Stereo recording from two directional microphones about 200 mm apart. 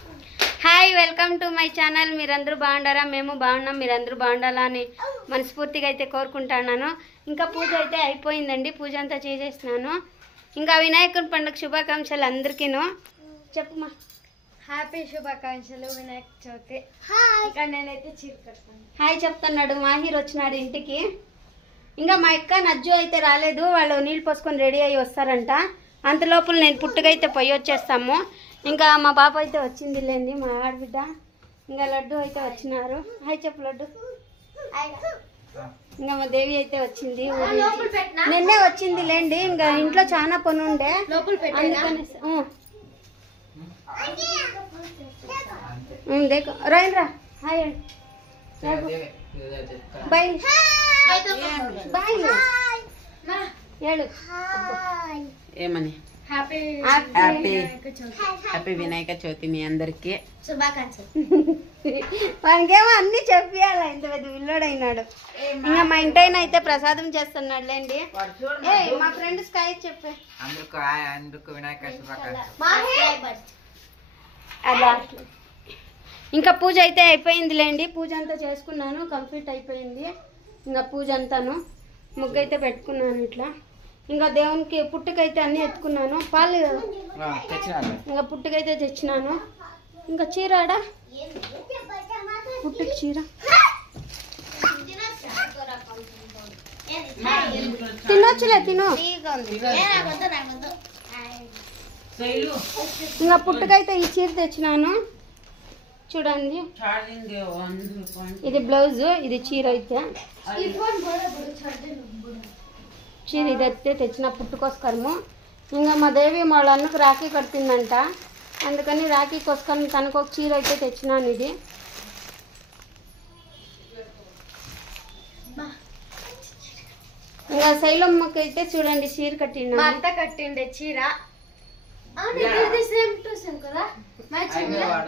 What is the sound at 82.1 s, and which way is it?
A woman's voice, 30° right (ahead or behind).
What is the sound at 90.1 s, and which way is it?
A woman's voice, 30° right (ahead or behind).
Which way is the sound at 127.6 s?
25° right (ahead or behind).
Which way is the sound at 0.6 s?
Centre (ahead or behind).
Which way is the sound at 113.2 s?
30° right (ahead or behind).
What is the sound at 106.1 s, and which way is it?
A woman's voice, 30° right (ahead or behind).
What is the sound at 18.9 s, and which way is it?
A woman's voice, 30° right (ahead or behind).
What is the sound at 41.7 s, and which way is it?
A woman's voice, 30° right (ahead or behind).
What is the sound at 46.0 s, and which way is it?
A child's voice, 10° right (ahead or behind).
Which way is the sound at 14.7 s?
Centre (ahead or behind).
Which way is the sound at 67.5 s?
30° left (ahead or behind).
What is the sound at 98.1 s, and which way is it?
A child's voice, 15° right (ahead or behind).